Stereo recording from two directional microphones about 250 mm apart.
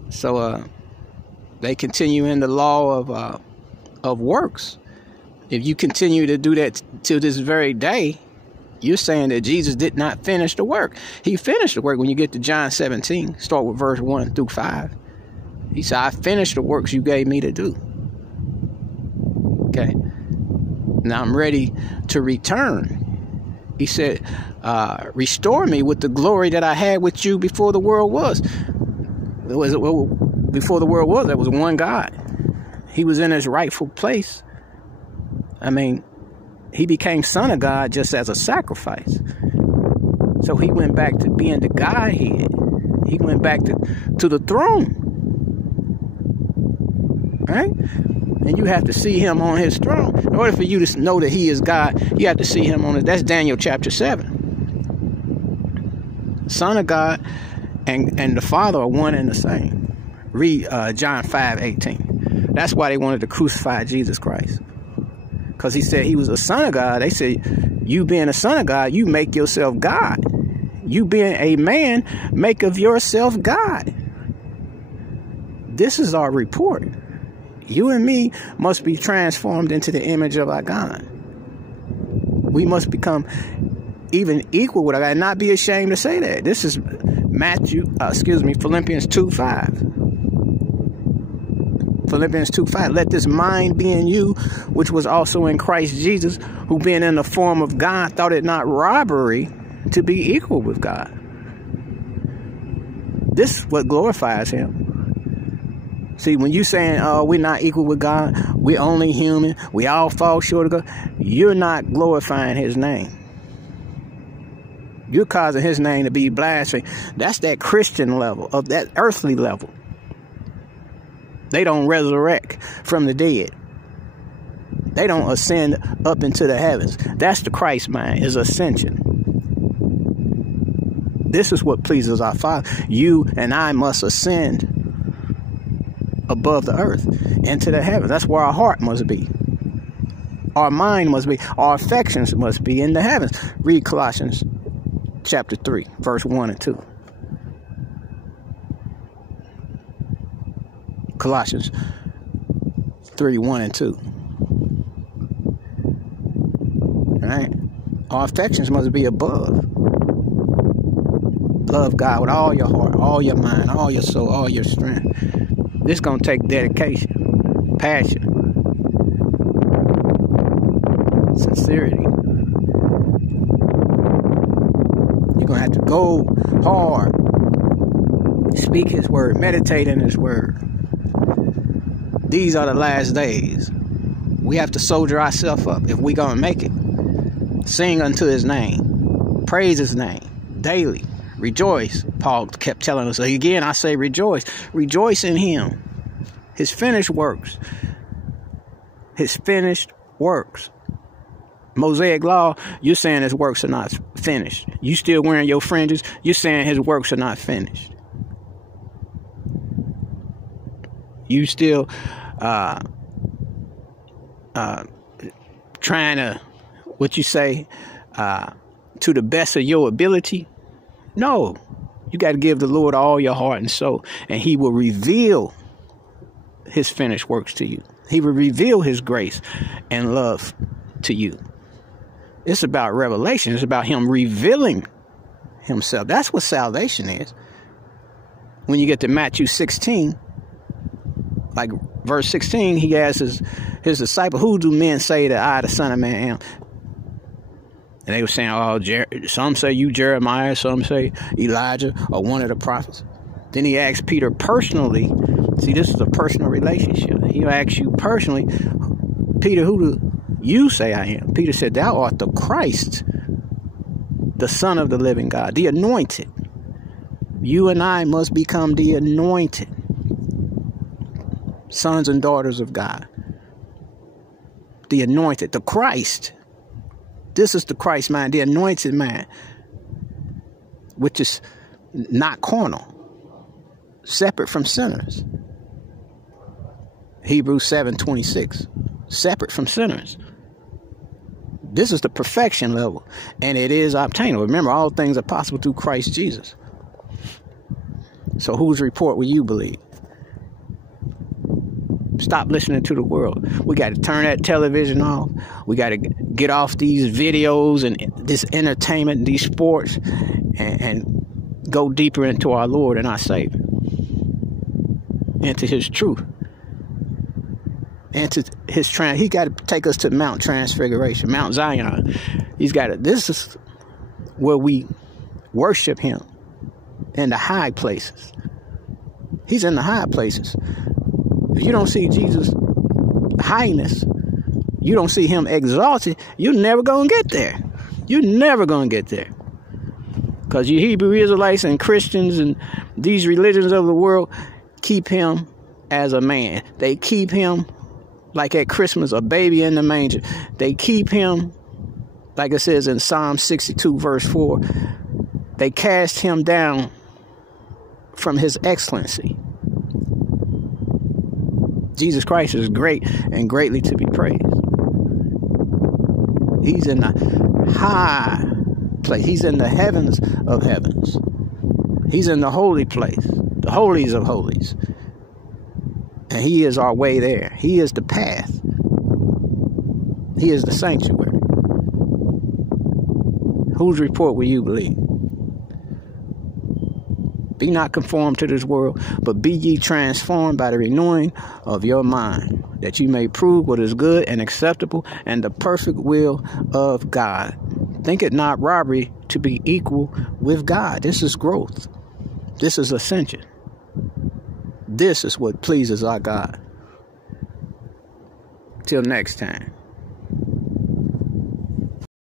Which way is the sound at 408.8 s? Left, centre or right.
Centre.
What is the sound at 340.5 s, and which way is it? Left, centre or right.
Speech, centre.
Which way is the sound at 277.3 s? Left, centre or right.
Centre.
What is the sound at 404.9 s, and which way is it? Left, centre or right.
Speech, centre.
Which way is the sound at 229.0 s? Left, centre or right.
Centre.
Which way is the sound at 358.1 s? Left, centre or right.
Centre.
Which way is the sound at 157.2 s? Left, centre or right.
Centre.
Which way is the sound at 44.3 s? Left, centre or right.
Centre.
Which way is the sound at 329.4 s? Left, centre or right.
Centre.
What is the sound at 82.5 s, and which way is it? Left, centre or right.
Speech, centre.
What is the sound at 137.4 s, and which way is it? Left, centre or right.
Speech, centre.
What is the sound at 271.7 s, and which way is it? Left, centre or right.
Speech, centre.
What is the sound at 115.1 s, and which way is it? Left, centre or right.
Speech, centre.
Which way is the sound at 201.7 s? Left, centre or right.
Centre.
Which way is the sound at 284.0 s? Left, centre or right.
Centre.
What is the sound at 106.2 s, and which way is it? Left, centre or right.
Speech, centre.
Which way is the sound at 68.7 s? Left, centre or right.
Centre.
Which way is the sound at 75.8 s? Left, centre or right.
Centre.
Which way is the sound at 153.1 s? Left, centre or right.
Centre.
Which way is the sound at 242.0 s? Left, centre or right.
Centre.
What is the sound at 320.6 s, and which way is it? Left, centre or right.
Speech, centre.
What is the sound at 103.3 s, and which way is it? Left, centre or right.
Speech, centre.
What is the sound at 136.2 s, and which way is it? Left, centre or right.
Speech, centre.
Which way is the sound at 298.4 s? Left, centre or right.
Centre.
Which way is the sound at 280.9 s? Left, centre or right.
Centre.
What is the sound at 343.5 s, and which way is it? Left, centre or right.
Speech, centre.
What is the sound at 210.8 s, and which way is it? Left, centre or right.
Speech, centre.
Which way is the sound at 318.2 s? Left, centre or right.
Centre.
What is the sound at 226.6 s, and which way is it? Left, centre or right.
Speech, centre.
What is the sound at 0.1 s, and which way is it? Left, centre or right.
Speech, centre.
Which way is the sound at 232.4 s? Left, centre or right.
Centre.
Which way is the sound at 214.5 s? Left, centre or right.
Centre.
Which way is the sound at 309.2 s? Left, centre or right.
Centre.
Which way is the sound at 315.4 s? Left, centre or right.
Centre.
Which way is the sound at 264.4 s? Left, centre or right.
Centre.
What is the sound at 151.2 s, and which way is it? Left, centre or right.
Speech, centre.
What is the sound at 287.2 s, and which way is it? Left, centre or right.
Speech, centre.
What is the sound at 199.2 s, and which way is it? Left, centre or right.
Speech, centre.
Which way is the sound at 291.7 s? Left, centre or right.
Centre.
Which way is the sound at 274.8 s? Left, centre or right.
Centre.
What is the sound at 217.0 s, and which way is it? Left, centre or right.
Speech, centre.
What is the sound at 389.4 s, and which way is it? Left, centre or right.
Speech, centre.